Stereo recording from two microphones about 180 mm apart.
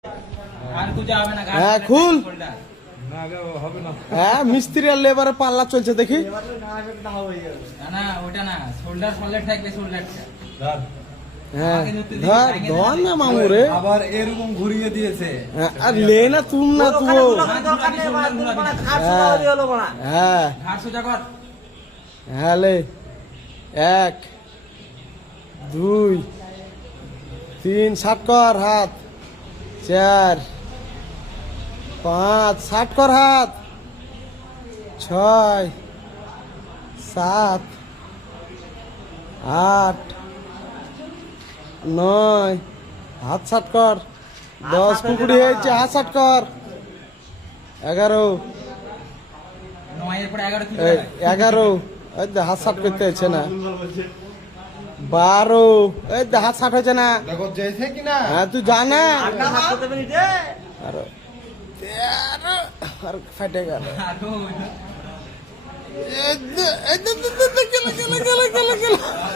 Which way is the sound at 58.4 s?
25° left (ahead or behind).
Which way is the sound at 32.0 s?
20° left (ahead or behind).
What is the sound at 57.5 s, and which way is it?
Speech, 5° left (ahead or behind).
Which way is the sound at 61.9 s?
20° left (ahead or behind).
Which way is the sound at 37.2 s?
20° left (ahead or behind).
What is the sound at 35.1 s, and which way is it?
Speech, 20° left (ahead or behind).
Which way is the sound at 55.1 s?
20° left (ahead or behind).